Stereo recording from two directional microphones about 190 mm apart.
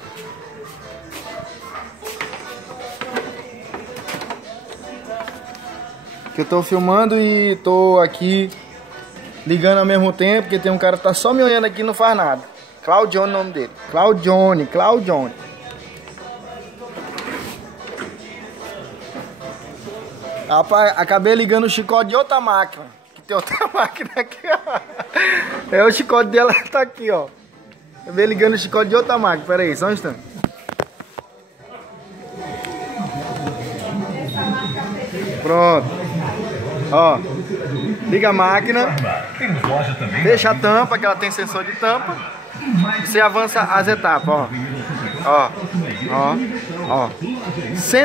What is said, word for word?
Que eu tô filmando e tô aqui ligando ao mesmo tempo, porque tem um cara que tá só me olhando aqui e não faz nada. Claudione é o nome dele. Claudione, Claudione. Rapaz, acabei ligando o chicote de outra máquina. Que tem outra máquina aqui, ó. É, o chicote dela tá aqui, ó. Acabei ligando o chicote de outra máquina. Pera aí, só um instante. Pronto. Ó. Liga a máquina. Fecha a tampa, que ela tem sensor de tampa. Você avança as etapas, ó. Ó. Ó. Ó.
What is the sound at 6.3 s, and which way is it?
Speech, 20° right (ahead or behind).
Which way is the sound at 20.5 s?
35° right (ahead or behind).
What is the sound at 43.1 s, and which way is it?
Speech, 10° right (ahead or behind).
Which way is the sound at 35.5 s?
15° right (ahead or behind).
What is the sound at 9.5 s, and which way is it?
Speech, 35° right (ahead or behind).